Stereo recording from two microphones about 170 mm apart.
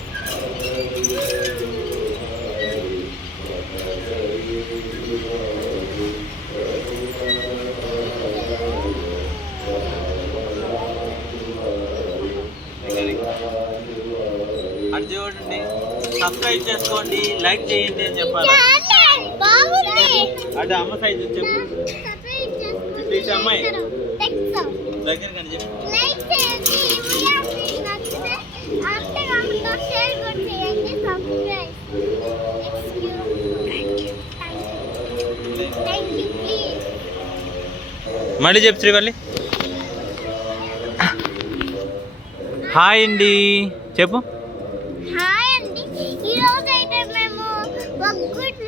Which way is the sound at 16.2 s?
10° right (ahead or behind).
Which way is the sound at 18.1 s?
25° right (ahead or behind).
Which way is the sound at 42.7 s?
5° right (ahead or behind).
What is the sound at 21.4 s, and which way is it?
Speech, 50° left (ahead or behind).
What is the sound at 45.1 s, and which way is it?
Child singing, 5° right (ahead or behind).